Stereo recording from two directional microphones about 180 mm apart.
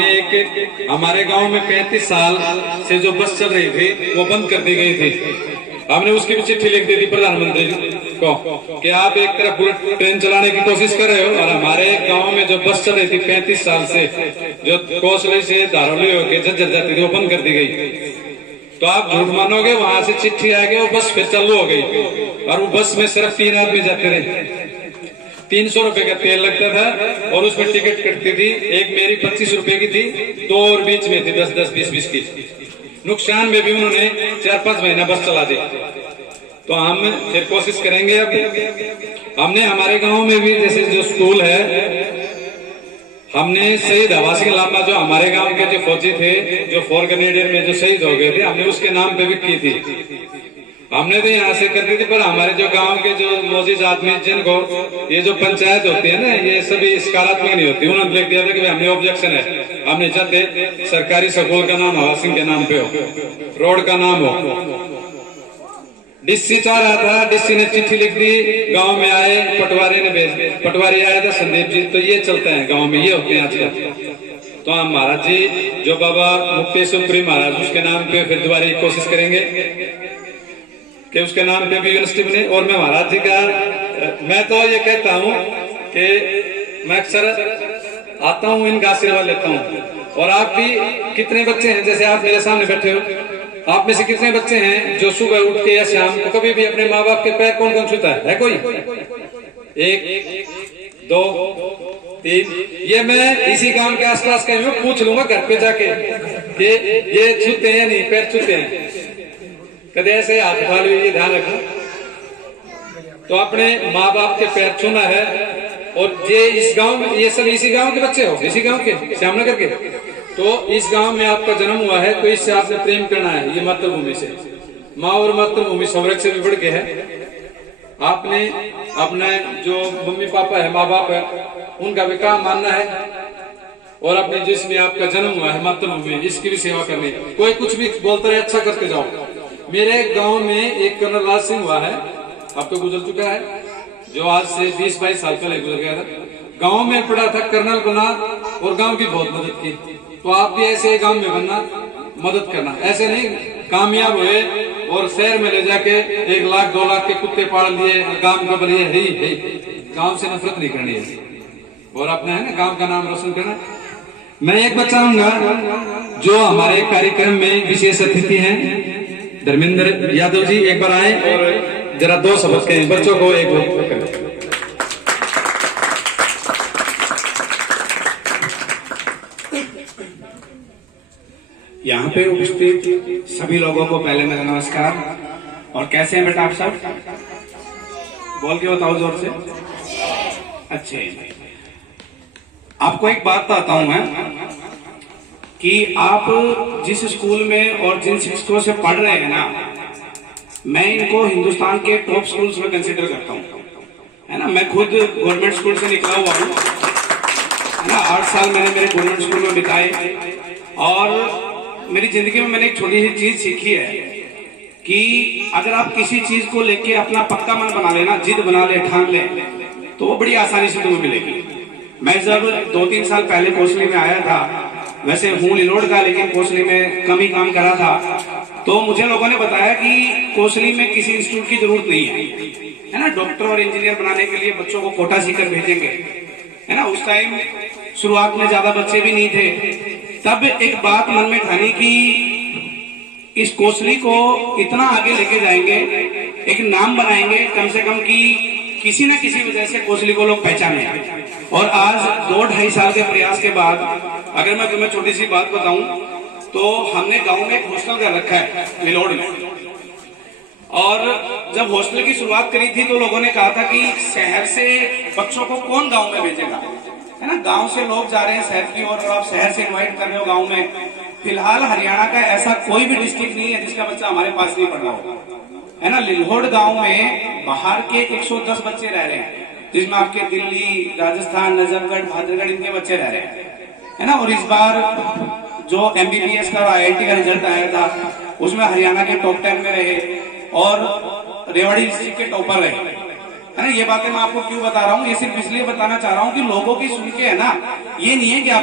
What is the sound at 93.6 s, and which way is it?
A man's voice, 60° left (ahead or behind).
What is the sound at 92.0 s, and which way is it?
A man's voice, 60° left (ahead or behind).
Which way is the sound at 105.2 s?
30° left (ahead or behind).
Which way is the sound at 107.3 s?
60° left (ahead or behind).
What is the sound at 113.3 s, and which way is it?
A man's voice, 40° left (ahead or behind).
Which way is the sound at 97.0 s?
55° left (ahead or behind).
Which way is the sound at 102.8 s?
40° left (ahead or behind).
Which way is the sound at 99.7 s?
60° left (ahead or behind).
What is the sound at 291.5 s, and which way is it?
A man's voice, 30° left (ahead or behind).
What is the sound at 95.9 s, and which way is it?
A man's voice, 35° left (ahead or behind).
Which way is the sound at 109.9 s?
55° left (ahead or behind).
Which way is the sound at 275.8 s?
30° left (ahead or behind).